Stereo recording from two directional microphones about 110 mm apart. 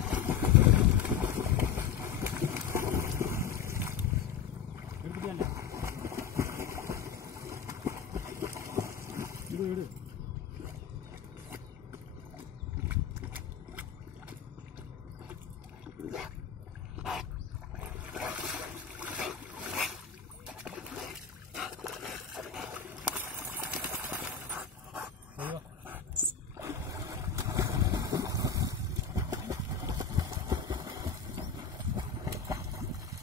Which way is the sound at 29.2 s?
30° right (ahead or behind).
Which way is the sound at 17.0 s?
5° right (ahead or behind).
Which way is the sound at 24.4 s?
15° right (ahead or behind).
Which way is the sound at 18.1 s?
5° right (ahead or behind).